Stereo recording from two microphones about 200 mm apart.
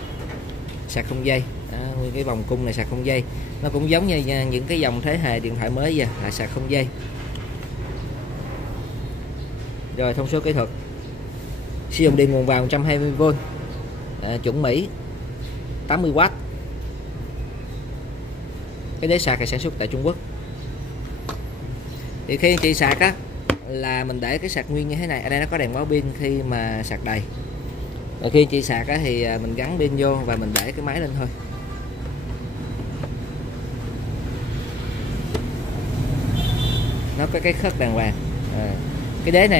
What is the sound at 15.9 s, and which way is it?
A man's voice, 25° left (ahead or behind).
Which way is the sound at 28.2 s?
25° left (ahead or behind).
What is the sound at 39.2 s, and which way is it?
Speech, 35° left (ahead or behind).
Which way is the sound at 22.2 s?
45° left (ahead or behind).